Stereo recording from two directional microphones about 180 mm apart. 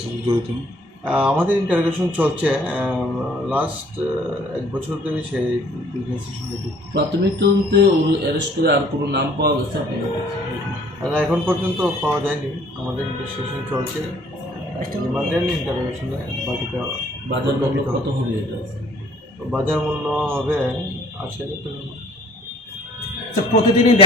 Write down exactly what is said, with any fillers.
জড়িত? আমাদের ইন্টারগ্রেশন চলছে লাস্ট এক বছর ধরে সেই বিজনেসের সঙ্গে যুক্ত। প্রাথমিক তদন্তে অ্যারেস্ট করে আর কোনো নাম পাওয়া গেছে না? এখন পর্যন্ত পাওয়া যায়নি। আমাদের ইনভেস্টিগেশন চলছে। রিমান্ডের ইন্টারগ্রেশনে বাকিটা বাজার মূল্য কত হবে? এটা বাজার মূল্য হবে আশি হাজার টাকা। প্রতিদিনই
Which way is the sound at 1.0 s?
5° right (ahead or behind).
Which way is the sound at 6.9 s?
70° right (ahead or behind).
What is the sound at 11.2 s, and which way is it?
Speech, 10° right (ahead or behind).